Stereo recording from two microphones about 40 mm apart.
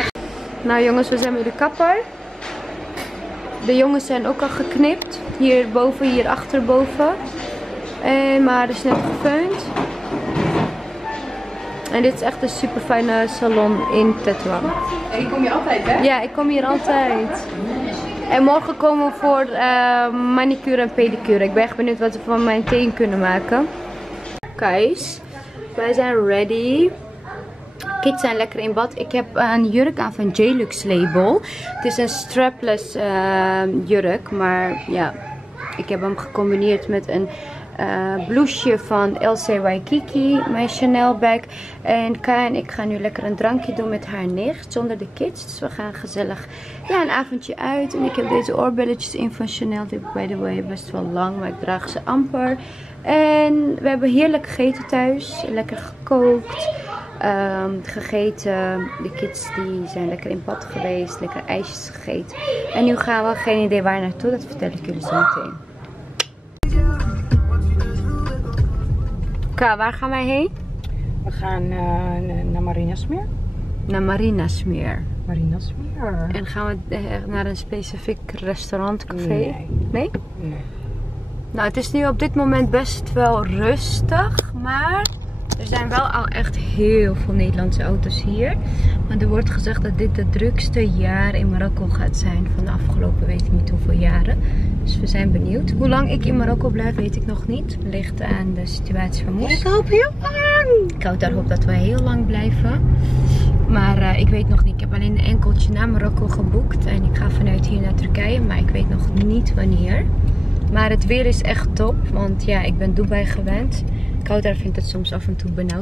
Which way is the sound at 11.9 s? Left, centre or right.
Centre.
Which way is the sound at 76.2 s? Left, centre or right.
Centre.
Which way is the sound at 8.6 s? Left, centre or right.
Centre.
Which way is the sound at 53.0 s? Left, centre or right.
Centre.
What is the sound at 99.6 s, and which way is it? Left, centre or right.
Speech, left.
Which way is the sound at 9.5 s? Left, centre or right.
Centre.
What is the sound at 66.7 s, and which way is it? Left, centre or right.
Music, left.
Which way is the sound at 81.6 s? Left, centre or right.
Centre.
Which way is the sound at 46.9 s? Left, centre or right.
Centre.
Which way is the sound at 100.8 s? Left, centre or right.
Centre.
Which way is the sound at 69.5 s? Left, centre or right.
Centre.